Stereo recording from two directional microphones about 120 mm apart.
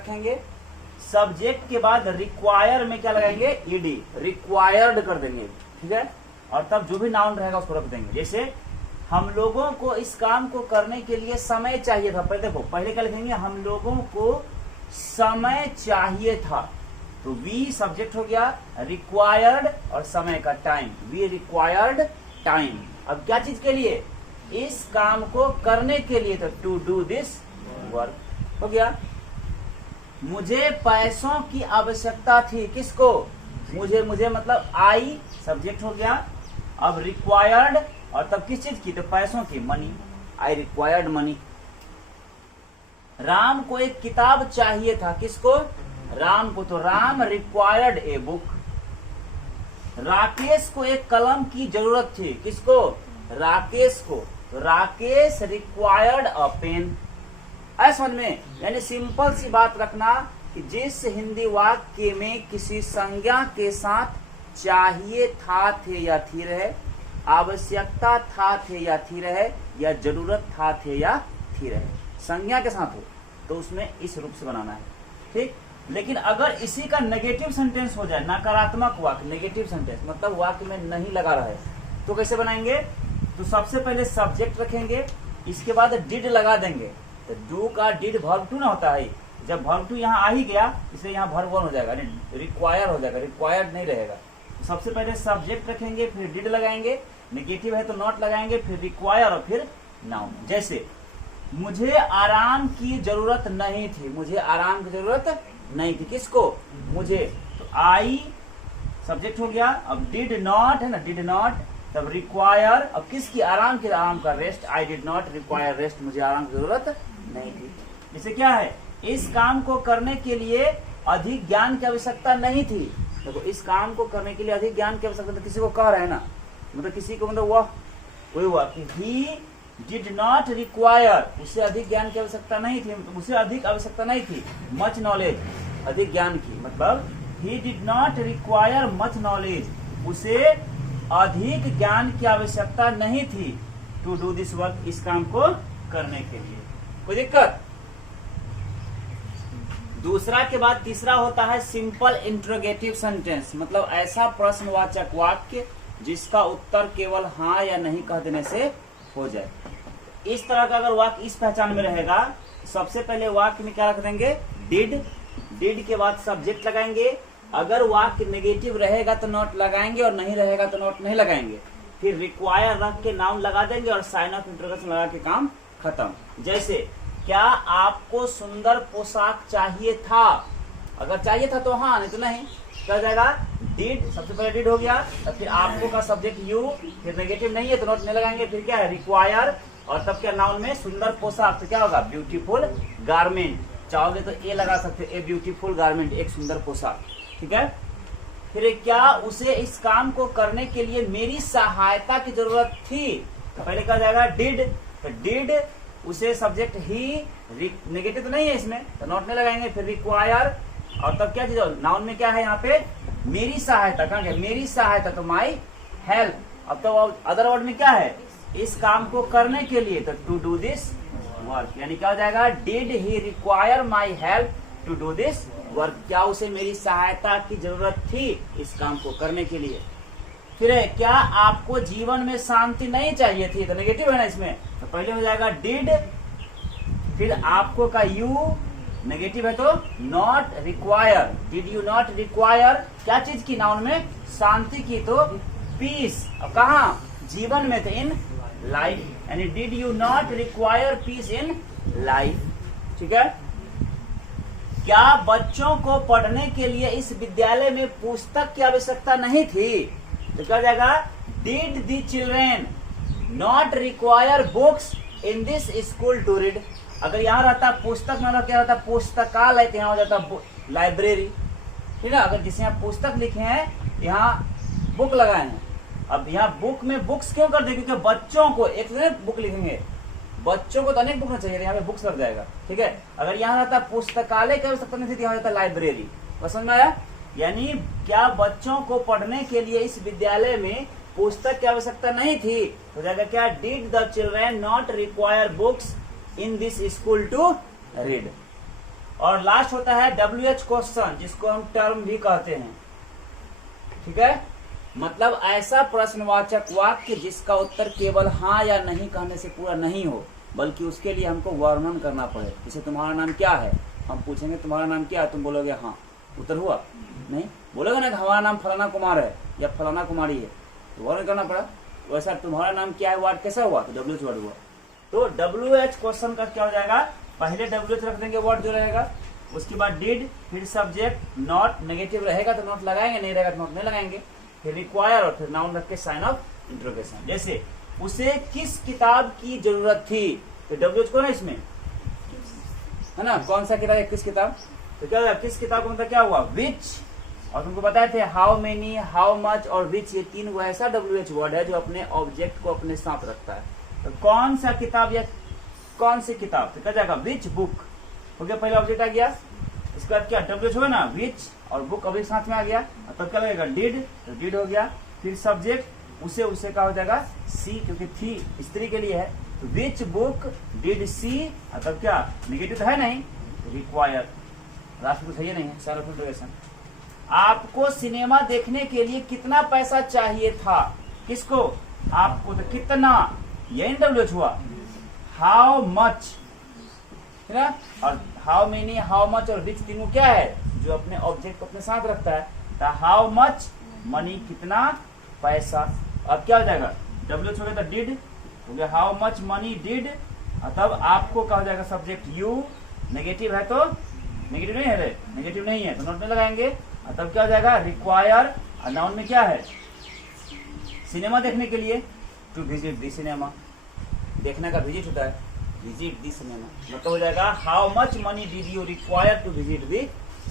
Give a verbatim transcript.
रखेंगे, सब्जेक्ट के बाद रिक्वायर में क्या लगाएंगे, ईडी, रिक्वायर्ड कर देंगे, ठीक है। और तब जो भी नाउन रहेगा उसको रख देंगे। जैसे हम लोगों को इस काम को करने के लिए समय चाहिए था, पहले देखो पहले क्या लिखेंगे, हम लोगों को समय चाहिए था, तो वी सब्जेक्ट हो गया, रिक्वायर्ड और समय का टाइम, वी रिक्वायर्ड टाइम। अब क्या चीज के लिए, इस काम को करने के लिए, तो टू डू दिस वर्क हो गया। मुझे पैसों की आवश्यकता थी, किसको, मुझे, मुझे मतलब आई सब्जेक्ट हो गया। अब रिक्वायर्ड और तब किस चीज की, तो पैसों की, money, I required money. Ram को एक किताब चाहिए था, किसको, राम को, तो Ram required a book. Rakesh को एक कलम की जरूरत थी, किसको, राकेश को, तो राकेश रिक्वायर्ड अ पेन। ऐसा समझ में, यानी सिंपल सी बात रखना कि जिस हिंदी वाक्य में किसी संज्ञा के साथ चाहिए था, थे या थी रहे, आवश्यकता था, थे या थी रहे, या जरूरत था, थे या थी रहे, संज्ञा के साथ हो, तो उसमें इस रूप से बनाना है, ठीक। लेकिन अगर इसी का नेगेटिव सेंटेंस हो जाए, नकारात्मक वाक्य, नेगेटिव सेंटेंस मतलब वाक्य में नहीं लगा रहा है, तो कैसे बनाएंगे, तो सबसे पहले सब्जेक्ट रखेंगे, इसके बाद डिड लगा देंगे, तो डू का डिड वर्ब टू ना होता है, जब वर्ब टू यहाँ आ ही गया इसलिए यहाँ वर्ब वन हो जाएगा, रिक्वायर हो जाएगा, रिक्वायर्ड नहीं रहेगा। तो सबसे पहले सब्जेक्ट रखेंगे, फिर डिड लगाएंगे, नेगेटिव है तो नॉट लगाएंगे, फिर रिक्वायर और फिर नाउन। जैसे मुझे आराम की जरूरत नहीं थी, मुझे आराम की जरूरत नहीं थी, किसको, मुझे, तो आई सब्जेक्ट हो गया। अब डिड नॉट है ना, डिड नॉट, तब रिक्वायर, अब किसकी, आराम की, आराम का, rest, I did not require rest, मुझे आराम की जरूरत नहीं थी। जैसे क्या है, इस काम को करने के लिए अधिक ज्ञान की आवश्यकता नहीं थी, देखो इस काम को करने के लिए अधिक ज्ञान की आवश्यकता, तो किसी को कह रहे हैं ना, मतलब किसी को, मतलब वह वही हुआ कि ही डिड नॉट रिक्वायर, उससे अधिक ज्ञान की आवश्यकता नहीं थी, उसे अधिक आवश्यकता नहीं थी, मच नॉलेज, अधिक ज्ञान की, मतलब he did not require much knowledge, उसे अधिक ज्ञान की आवश्यकता नहीं थी, टू डू दिस वर्क, इस काम को करने के लिए। कोई दिक्कत। दूसरा के बाद तीसरा होता है सिंपल इंट्रोगेटिव सेंटेंस, मतलब ऐसा प्रश्नवाचक वाक्य जिसका उत्तर केवल हाँ या नहीं कह देने से हो जाए। इस तरह का अगर वाक्य इस पहचान में रहेगा, सबसे पहले वाक्य में क्या रख देंगे, डिड, डिड के बाद सब्जेक्ट लगाएंगे, अगर वाक्य नेगेटिव रहेगा तो नॉट लगाएंगे और नहीं रहेगा तो नॉट नहीं लगाएंगे, फिर रिक्वायर रख के नाउन लगा देंगे और साइन ऑफ इंट्रोगेशन लगा के काम खत्म। जैसे क्या आपको सुंदर पोशाक चाहिए था, अगर चाहिए था तो हाँ, नहीं तो नहीं, क्या जाएगा, डिड, सबसे पहले डिड हो गया, तब फिर आपको का सब्जेक्ट यू, फिर नेगेटिव नहीं है तो नॉट नहीं लगाएंगे, फिर क्या है, रिक्वायर, और तब क्या नाउन में सुंदर पोशाक, तो क्या होगा, ब्यूटीफुल गारमेंट, चाहोगे तो ए लगा सकते, ए ब्यूटीफुल गारमेंट, एक सुंदर पोशाक, ठीक है। फिर क्या उसे इस काम को करने के लिए मेरी सहायता की जरूरत थी, तो पहले क्या जाएगा, डिड, तो डिड, उसे सब्जेक्ट ही, नेगेटिव तो नहीं है इसमें तो नॉट नहीं लगाएंगे, फिर रिक्वायर, और तब क्या चीज, नाउन में क्या है यहाँ पे, मेरी सहायता, कहाँ गया, मेरी सहायता, तो माई हेल्प। अब तो अदर वर्ड में क्या है, इस काम को करने के लिए, तो टू डू दिस वर्क, यानी क्या हो जाएगा, did he require my help to do this work, क्या उसे मेरी सहायता की जरूरत थी इस काम को करने के लिए। फिर है क्या आपको जीवन में शांति नहीं चाहिए थी, तो नेगेटिव है ना इसमें, तो पहले हो जाएगा डिड, फिर आपको का यू, नेगेटिव है तो not require, did you not require क्या चीज की, नाउन में शांति की, तो पीस, अब कहा जीवन में थे, इन लाइफ, यानी did you not require piece in life. ठीक है, क्या बच्चों को पढ़ने के लिए इस विद्यालय में पुस्तक की आवश्यकता नहीं थी, तो क्या जाएगा did the children not require books in this school to read. अगर यहाँ रहता पुस्तक मतलब क्या रहता पुस्तकालय, तो यहाँ हो जाता लाइब्रेरी। ठीक है, अगर जिसे यहाँ पुस्तक लिखे हैं यहाँ बुक लगाए हैं, अब यहाँ बुक में बुक्स क्यों कर दे, क्योंकि बच्चों को एक बुक लिखेंगे, बच्चों को तो अनेक बुक ना चाहिए, यहाँ पे बुक्स लग जाएगा। ठीक है, अगर यहाँ रहता पुस्तकालय की आवश्यकता नहीं थी, यहाँ रहता लाइब्रेरी। समझ में आया, यानी क्या बच्चों को पढ़ने के लिए इस विद्यालय में पुस्तक की आवश्यकता नहीं थी, तो जाएगा क्या did the children not require books in this school to read. और लास्ट होता है डब्ल्यू एच क्वेश्चन, जिसको हम टर्म भी कहते हैं। ठीक है, मतलब ऐसा प्रश्नवाचक वाक्य जिसका उत्तर केवल हाँ या नहीं कहने से पूरा नहीं हो, बल्कि उसके लिए हमको वर्णन करना पड़े। जैसे तुम्हारा नाम क्या है, हम पूछेंगे तुम्हारा नाम क्या है, तुम बोलोगे हाँ, उत्तर हुआ नहीं, बोलोगे ना कि हमारा नाम फलाना कुमार है या फलाना कुमारी है, तो वर्णन करना पड़ा। वैसा तुम्हारा नाम क्या है वर्ड कैसा हुआ, तो डब्ल्यू एच वर्ड हुआ। तो डब्ल्यू एच क्वेश्चन का क्या हो जाएगा, पहले डब्ल्यू एच रख देंगे वर्ड जो रहेगा, उसके बाद डिड, फिर सब्जेक्ट, नॉट, नेगेटिव रहेगा तो नॉट लगाएंगे, नहीं रहेगा तो नॉट नहीं लगाएंगे, फिर रिक्वायर और फिर नाउन रख के साइन ऑफ इंट्रोगेशन। जैसे उसे किस किताब की जरूरत थी, तो डब्ल्यू एच को ना इसमें है ना, कौन सा किताब है, किस किताब, तो क्या हुआ किस किताब का मतलब क्या हुआ विच, और तुमको बताए थे हाउ मेनी, हाउ मच और विच, ये तीन वैसा डब्ल्यू एच वर्ड है जो अपने ऑब्जेक्ट को अपने साथ रखता है। तो कौन सा किताब या कौन सी किताब, तो क्या जाएगा विच बुक, हो गया पहला ऑब्जेक्ट आ गया। इसके बाद क्या डब्ल्यू एच हो ना विच और बुक अभी साथ में आ गया, तब क्या लगेगा डिड, तो डिड हो गया। फिर सब्जेक्ट उसे, उसे का हो जाएगा सी, क्योंकि थी स्त्री के लिए है, तो विच बुक डिड सी, तब क्या नेगेटिव तो है नहीं, रिक्वायर, लास्ट में सही नहीं है, सेल्फ इंट्रोगेशन। आपको सिनेमा देखने के लिए कितना पैसा चाहिए था, किसको, आपको, तो कितना, यही डब्ल्यू एच हुआ, हाउ मच है ना, और हाउ मेनी, हाउ मच और विच तीनों क्या है जो अपने ऑब्जेक्ट को अपने साथ रखता है, तो हाउ मच मनी, कितना पैसा। अब क्या हो जाएगा डब्ल्यू एच हो गया तो डिड हो गया, हाउ मच मनी डिड, तब आपको क्या हो जाएगा सब्जेक्ट यू, नेगेटिव है तो नेगेटिव नहीं है, नेगेटिव नहीं है तो नोट में लगाएंगे, तब क्या हो जाएगा रिक्वायर, नाउन में क्या है सिनेमा देखने के लिए, टू विजिट दी सिनेमा, देखने का विजिट होता है, विजिट दी सिनेमा, मतलब हो जाएगा how much money did you require to visit the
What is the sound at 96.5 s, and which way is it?
Speech, 45° right (ahead or behind).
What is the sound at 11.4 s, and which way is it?
A woman's voice, 25° right (ahead or behind).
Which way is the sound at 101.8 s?
40° right (ahead or behind).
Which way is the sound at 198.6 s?
40° right (ahead or behind).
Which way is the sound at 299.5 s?
40° right (ahead or behind).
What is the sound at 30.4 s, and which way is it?
A woman's voice, 40° right (ahead or behind).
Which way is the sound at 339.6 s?
45° right (ahead or behind).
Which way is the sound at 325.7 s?
40° right (ahead or behind).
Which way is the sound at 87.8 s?
45° right (ahead or behind).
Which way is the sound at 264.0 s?
35° right (ahead or behind).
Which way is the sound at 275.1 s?
40° right (ahead or behind).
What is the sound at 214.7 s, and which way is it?
A man's voice, 25° right (ahead or behind).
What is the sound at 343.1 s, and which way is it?
Speech, 50° right (ahead or behind).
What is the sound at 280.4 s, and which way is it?
A man's voice, 50° right (ahead or behind).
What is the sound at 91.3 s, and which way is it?
A man's voice, 45° right (ahead or behind).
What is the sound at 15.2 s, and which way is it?
A woman's voice, 30° right (ahead or behind).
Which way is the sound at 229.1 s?
25° right (ahead or behind).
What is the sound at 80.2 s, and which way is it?
A man's voice, 40° right (ahead or behind).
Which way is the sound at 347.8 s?
15° right (ahead or behind).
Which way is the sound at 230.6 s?
40° right (ahead or behind).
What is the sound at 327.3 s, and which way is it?
A man's voice, 35° right (ahead or behind).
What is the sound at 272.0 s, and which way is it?
Speech, 50° right (ahead or behind).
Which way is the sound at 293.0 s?
25° right (ahead or behind).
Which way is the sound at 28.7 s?
45° right (ahead or behind).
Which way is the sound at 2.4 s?
30° right (ahead or behind).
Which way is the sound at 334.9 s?
35° right (ahead or behind).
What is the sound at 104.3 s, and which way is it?
Speech, 45° right (ahead or behind).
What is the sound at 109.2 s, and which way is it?
Speech, 35° right (ahead or behind).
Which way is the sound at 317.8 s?
55° right (ahead or behind).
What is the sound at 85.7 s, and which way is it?
A man's voice, 45° right (ahead or behind).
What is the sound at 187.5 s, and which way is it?
A man's voice, 30° right (ahead or behind).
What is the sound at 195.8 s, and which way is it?
Speech, 30° right (ahead or behind).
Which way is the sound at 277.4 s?
35° right (ahead or behind).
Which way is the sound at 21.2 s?
25° right (ahead or behind).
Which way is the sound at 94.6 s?
35° right (ahead or behind).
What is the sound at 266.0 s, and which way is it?
A man's voice, 35° right (ahead or behind).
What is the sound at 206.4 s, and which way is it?
A man's voice, 20° right (ahead or behind).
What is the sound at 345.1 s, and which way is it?
A man's voice, 30° right (ahead or behind).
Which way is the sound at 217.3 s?
30° right (ahead or behind).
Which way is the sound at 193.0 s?
5° right (ahead or behind).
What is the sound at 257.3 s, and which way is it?
A man's voice, 40° right (ahead or behind).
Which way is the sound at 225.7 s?
30° right (ahead or behind).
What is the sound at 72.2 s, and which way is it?
Speech, 25° right (ahead or behind).